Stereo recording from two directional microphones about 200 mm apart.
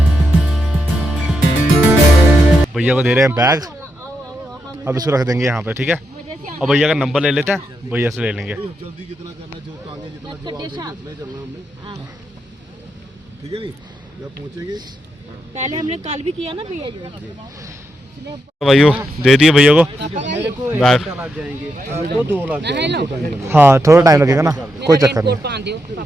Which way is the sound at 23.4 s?
10° right (ahead or behind).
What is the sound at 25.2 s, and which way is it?
Speech, 55° right (ahead or behind).